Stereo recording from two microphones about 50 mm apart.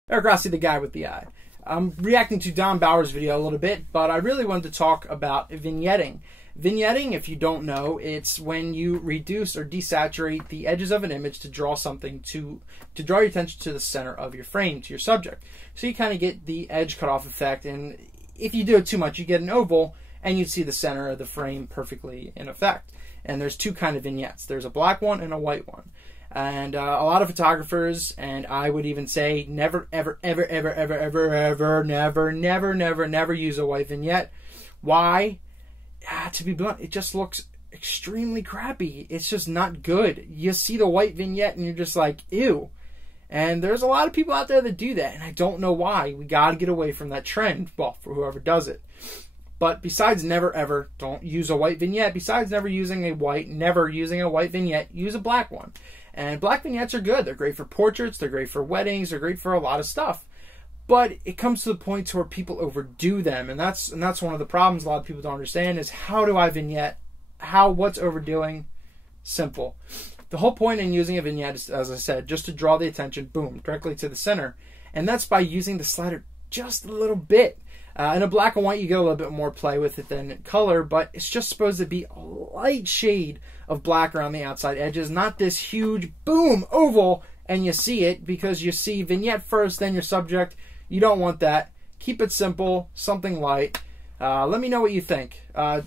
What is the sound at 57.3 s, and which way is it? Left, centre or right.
Speech, right.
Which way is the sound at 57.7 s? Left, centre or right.
Right.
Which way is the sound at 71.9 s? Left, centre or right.
Right.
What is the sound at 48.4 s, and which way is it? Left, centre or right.
Speech, right.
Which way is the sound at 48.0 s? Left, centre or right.
Right.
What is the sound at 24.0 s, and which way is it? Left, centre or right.
Speech, right.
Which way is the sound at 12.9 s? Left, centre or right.
Right.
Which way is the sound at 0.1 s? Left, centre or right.
Right.